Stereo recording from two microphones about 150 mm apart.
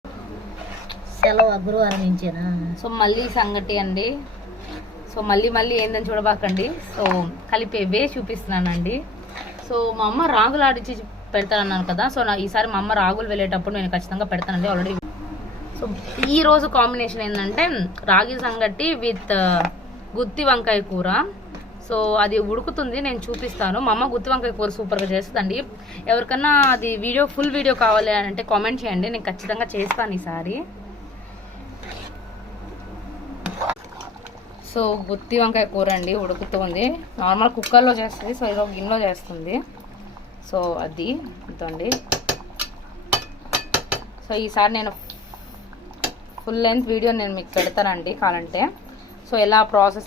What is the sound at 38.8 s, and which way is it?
Speech, 40° left (ahead or behind).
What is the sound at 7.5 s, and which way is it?
A woman's voice, 5° left (ahead or behind).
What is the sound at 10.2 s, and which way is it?
A woman's voice, centre (ahead or behind).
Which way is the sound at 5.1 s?
20° left (ahead or behind).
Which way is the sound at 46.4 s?
25° left (ahead or behind).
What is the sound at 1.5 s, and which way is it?
Speech, 90° right.